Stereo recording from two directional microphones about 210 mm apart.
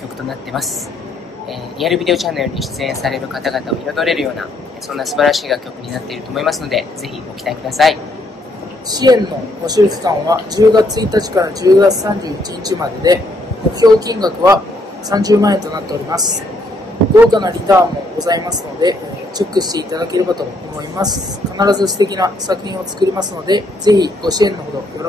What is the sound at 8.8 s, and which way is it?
Speech, 20° right (ahead or behind).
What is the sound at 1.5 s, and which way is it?
Speech, centre (ahead or behind).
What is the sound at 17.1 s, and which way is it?
Speech, 15° right (ahead or behind).